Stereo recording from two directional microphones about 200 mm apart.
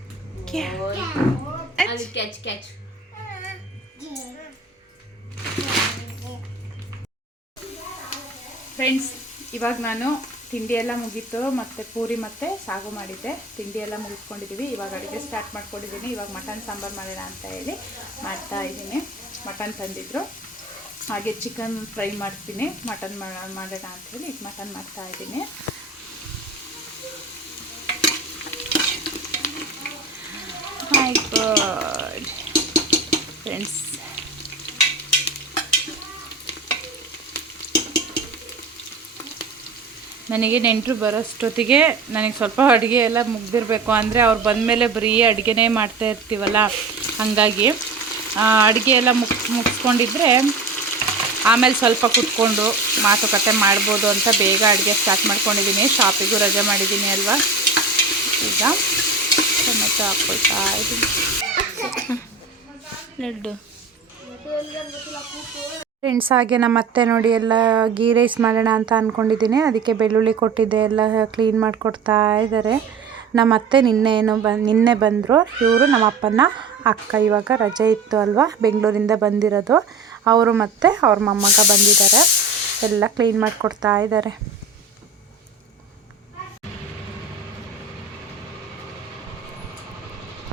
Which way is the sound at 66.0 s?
20° right (ahead or behind).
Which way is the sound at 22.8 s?
10° left (ahead or behind).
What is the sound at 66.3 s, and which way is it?
Frying, 10° right (ahead or behind).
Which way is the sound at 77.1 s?
10° right (ahead or behind).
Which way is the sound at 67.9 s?
25° right (ahead or behind).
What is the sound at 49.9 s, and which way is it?
Frying, 15° right (ahead or behind).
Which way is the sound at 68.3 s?
15° right (ahead or behind).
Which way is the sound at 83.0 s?
20° right (ahead or behind).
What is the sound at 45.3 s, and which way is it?
Frying, 10° right (ahead or behind).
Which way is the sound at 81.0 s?
10° right (ahead or behind).